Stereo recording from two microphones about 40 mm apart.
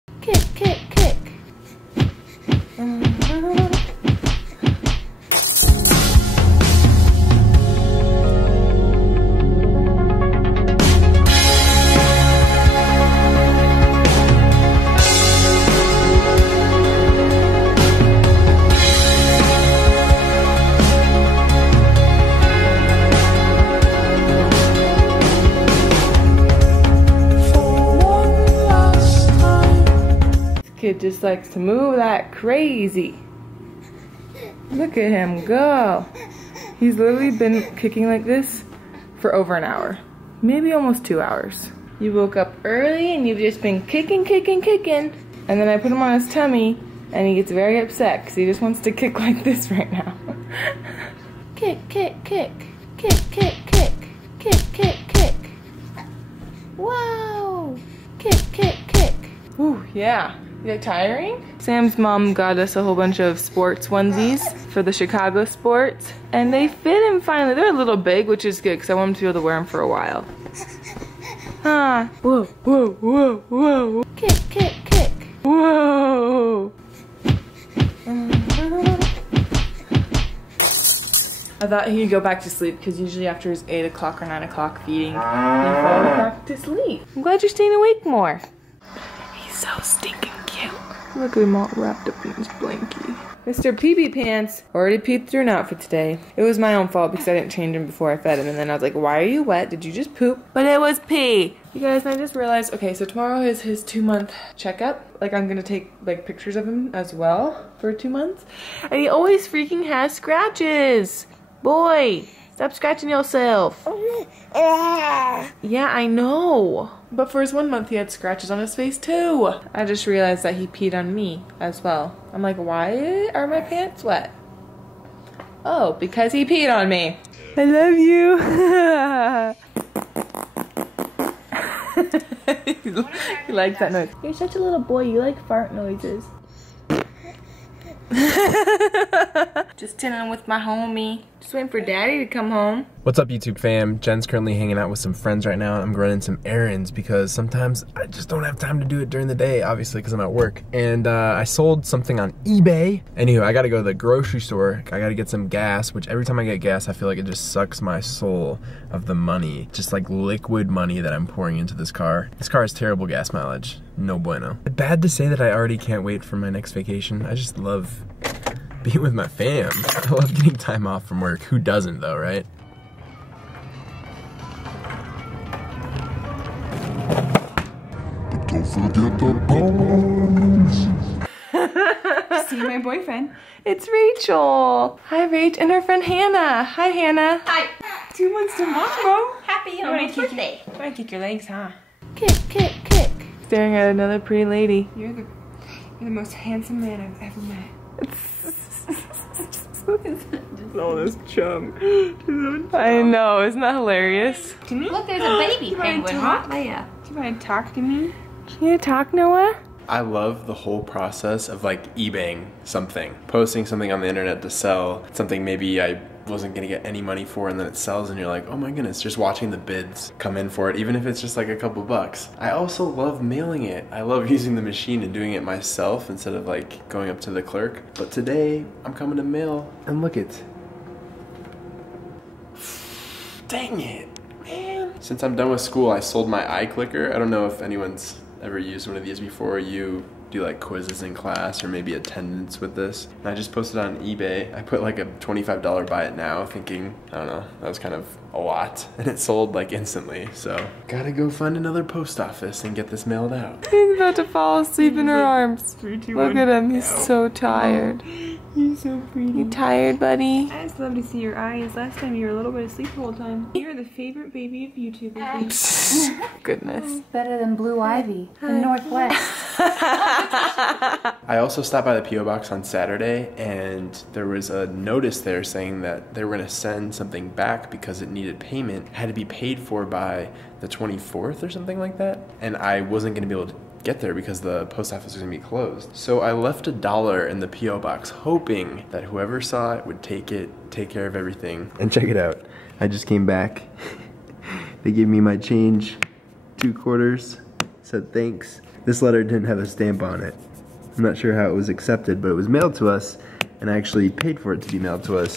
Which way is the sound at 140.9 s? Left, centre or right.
Centre.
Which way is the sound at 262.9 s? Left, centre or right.
Centre.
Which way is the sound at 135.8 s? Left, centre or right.
Left.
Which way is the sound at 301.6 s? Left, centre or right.
Centre.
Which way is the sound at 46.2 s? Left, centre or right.
Right.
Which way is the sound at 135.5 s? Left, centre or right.
Left.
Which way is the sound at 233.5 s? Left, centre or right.
Centre.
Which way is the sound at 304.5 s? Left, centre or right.
Centre.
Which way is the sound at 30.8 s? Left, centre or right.
Right.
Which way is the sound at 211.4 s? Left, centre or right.
Centre.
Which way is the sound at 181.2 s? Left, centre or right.
Centre.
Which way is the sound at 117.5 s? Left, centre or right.
Centre.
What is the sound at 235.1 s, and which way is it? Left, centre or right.
Speech, centre.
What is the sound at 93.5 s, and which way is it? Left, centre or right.
Speech, left.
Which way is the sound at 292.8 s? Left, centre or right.
Right.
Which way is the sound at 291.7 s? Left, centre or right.
Right.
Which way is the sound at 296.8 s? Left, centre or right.
Right.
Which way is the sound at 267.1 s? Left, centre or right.
Right.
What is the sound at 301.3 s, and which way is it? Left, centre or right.
Speech, right.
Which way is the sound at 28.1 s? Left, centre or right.
Centre.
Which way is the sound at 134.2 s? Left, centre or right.
Left.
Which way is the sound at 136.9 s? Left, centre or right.
Centre.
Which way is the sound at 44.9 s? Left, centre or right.
Centre.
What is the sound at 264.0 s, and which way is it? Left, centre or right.
Speech, centre.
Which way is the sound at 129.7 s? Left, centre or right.
Right.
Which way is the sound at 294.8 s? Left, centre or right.
Centre.